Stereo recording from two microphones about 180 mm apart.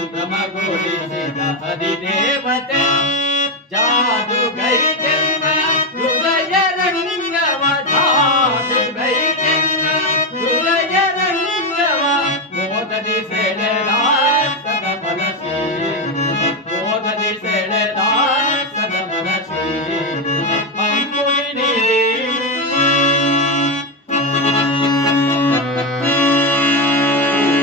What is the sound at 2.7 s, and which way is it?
Music, 45° left (ahead or behind).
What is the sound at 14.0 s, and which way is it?
Accordion, 40° left (ahead or behind).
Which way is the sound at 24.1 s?
35° left (ahead or behind).